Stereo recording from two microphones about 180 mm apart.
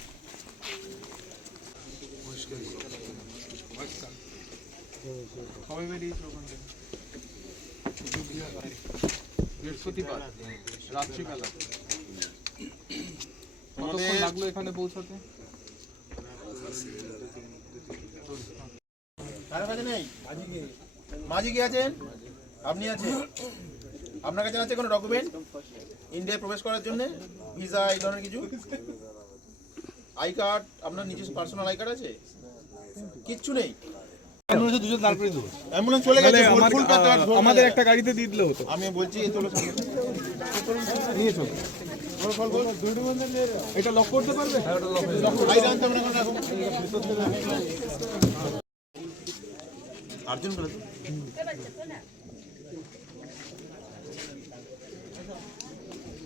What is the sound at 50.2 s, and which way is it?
Speech, 20° left (ahead or behind).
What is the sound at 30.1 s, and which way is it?
Speech, 20° left (ahead or behind).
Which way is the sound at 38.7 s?
40° right (ahead or behind).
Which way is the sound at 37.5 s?
60° left (ahead or behind).